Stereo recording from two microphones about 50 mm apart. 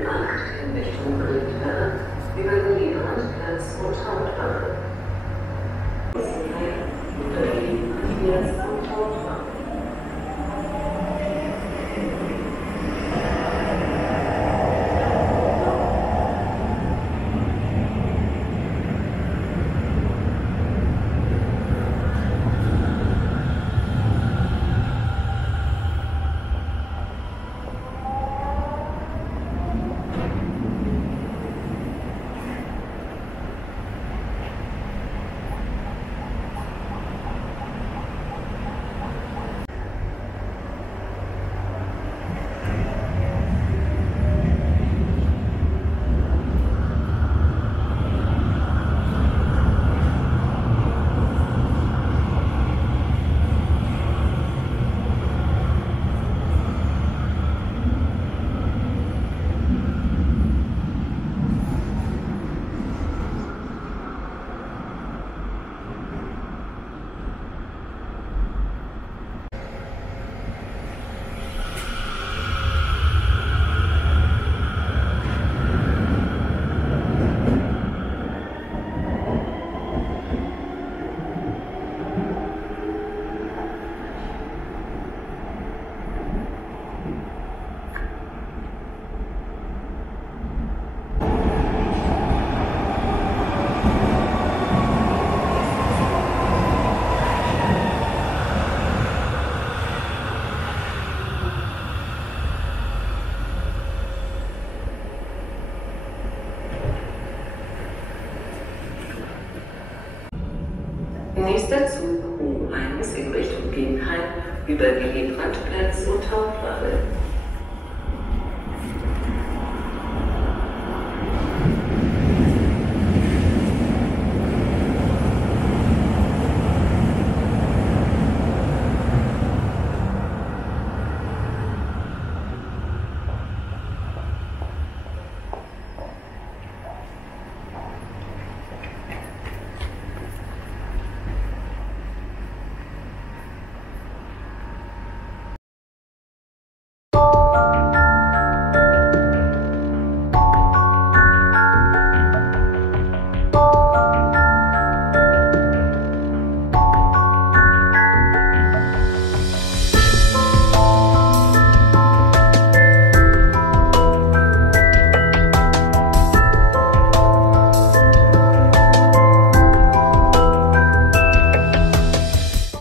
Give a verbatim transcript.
Nächster Zug U eins in Richtung Genheim über Willy-Brandt-Platz und Hauptwache.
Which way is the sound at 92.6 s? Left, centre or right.
Centre.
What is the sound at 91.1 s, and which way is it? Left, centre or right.
Vehicle, centre.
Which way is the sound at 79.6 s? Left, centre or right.
Centre.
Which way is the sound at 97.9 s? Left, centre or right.
Centre.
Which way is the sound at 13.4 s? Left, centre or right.
Centre.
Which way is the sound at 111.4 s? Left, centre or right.
Centre.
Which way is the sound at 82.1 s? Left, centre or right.
Centre.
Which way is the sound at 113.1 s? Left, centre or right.
Left.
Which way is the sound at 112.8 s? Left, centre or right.
Centre.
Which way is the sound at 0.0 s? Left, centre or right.
Centre.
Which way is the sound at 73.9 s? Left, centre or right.
Centre.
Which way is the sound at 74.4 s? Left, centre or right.
Centre.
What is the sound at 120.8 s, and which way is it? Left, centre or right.
Vehicle, centre.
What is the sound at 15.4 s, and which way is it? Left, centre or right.
Music, centre.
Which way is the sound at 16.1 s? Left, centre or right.
Centre.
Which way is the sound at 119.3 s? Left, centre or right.
Centre.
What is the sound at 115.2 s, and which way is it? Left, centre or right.
A woman's voice, centre.